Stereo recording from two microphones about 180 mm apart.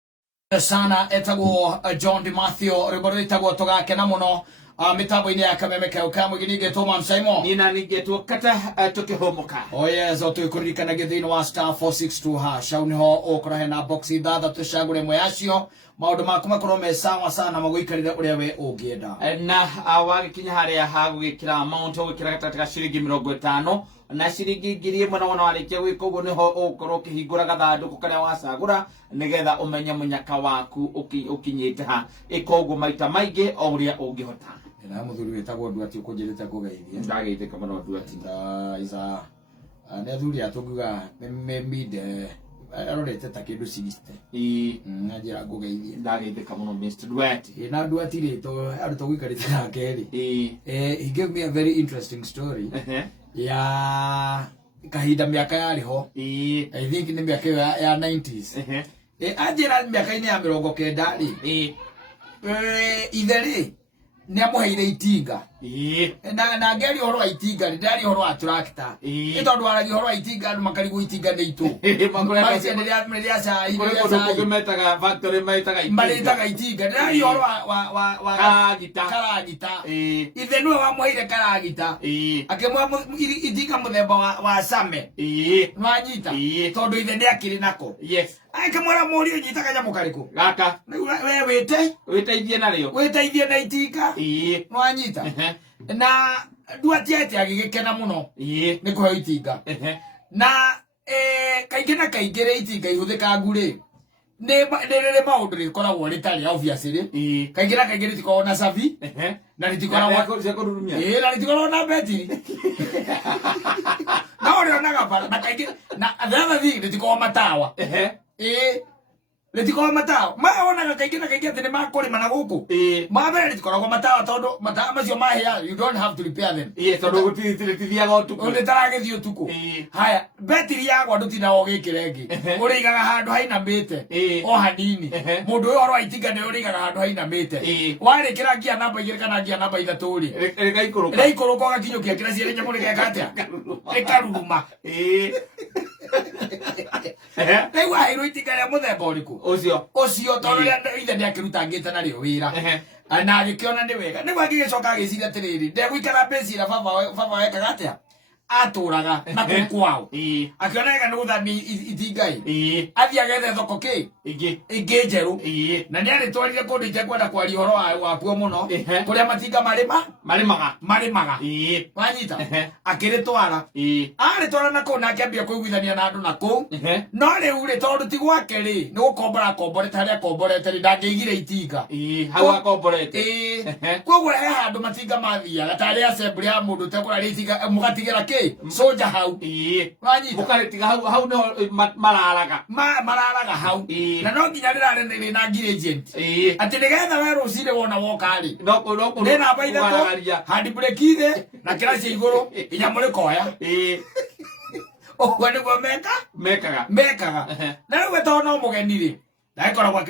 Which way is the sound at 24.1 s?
20° right (ahead or behind).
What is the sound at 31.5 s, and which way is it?
Speech, 20° right (ahead or behind).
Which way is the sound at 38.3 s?
20° left (ahead or behind).